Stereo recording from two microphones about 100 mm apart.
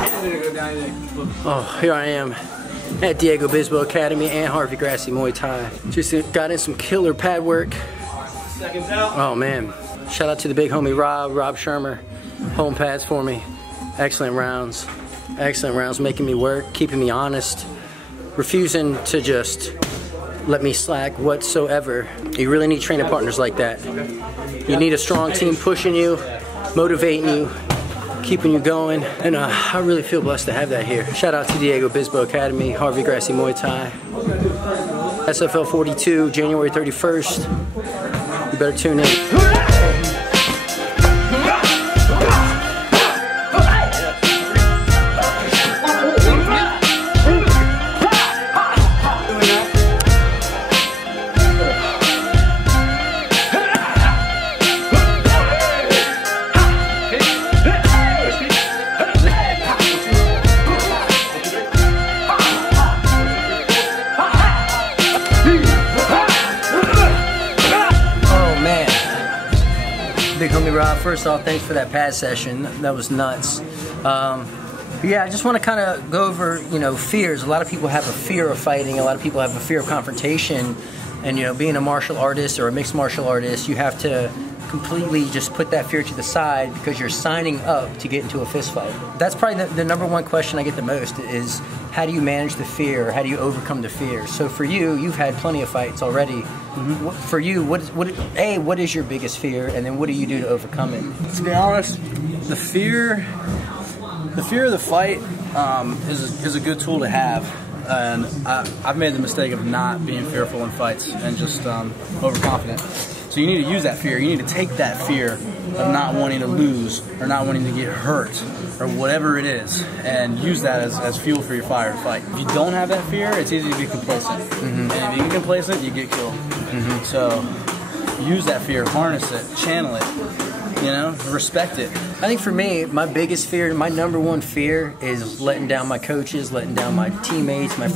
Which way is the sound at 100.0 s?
Centre (ahead or behind).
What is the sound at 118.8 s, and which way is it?
Speech, 20° right (ahead or behind).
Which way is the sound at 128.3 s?
15° right (ahead or behind).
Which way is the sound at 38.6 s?
Centre (ahead or behind).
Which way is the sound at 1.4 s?
5° right (ahead or behind).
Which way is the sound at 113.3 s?
20° right (ahead or behind).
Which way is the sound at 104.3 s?
25° right (ahead or behind).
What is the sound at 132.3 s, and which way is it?
Speech, 5° left (ahead or behind).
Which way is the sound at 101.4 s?
25° right (ahead or behind).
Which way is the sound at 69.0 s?
Centre (ahead or behind).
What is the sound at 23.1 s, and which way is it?
Speech, 5° left (ahead or behind).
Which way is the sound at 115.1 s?
10° right (ahead or behind).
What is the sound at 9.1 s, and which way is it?
A man's voice, 5° left (ahead or behind).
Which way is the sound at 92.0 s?
5° left (ahead or behind).